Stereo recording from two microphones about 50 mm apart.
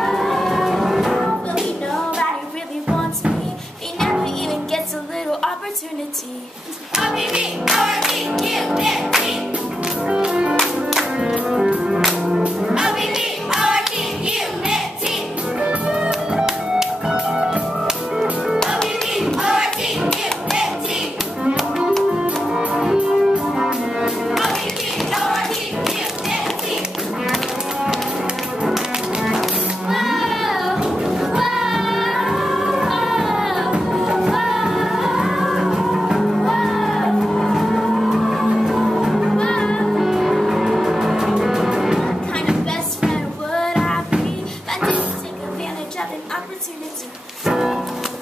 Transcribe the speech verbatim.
Really nobody really wants me. He never even gets a little opportunity. R B B, R B B, R B B, R B B. Opportunity.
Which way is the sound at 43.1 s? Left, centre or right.
Centre.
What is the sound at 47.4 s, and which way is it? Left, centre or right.
Music, centre.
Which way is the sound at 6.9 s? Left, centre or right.
Centre.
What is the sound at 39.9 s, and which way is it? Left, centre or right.
Music, centre.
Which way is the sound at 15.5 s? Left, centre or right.
Right.